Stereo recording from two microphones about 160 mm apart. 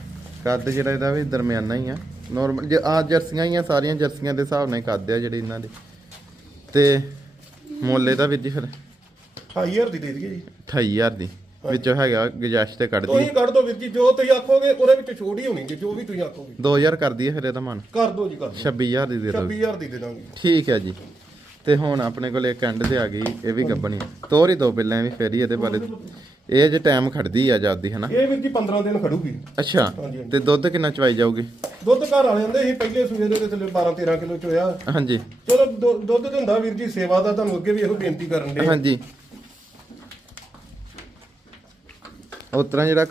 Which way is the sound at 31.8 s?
Centre (ahead or behind).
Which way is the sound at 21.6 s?
30° right (ahead or behind).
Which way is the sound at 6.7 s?
20° right (ahead or behind).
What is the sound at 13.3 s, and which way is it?
Speech, 5° right (ahead or behind).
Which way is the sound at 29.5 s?
25° right (ahead or behind).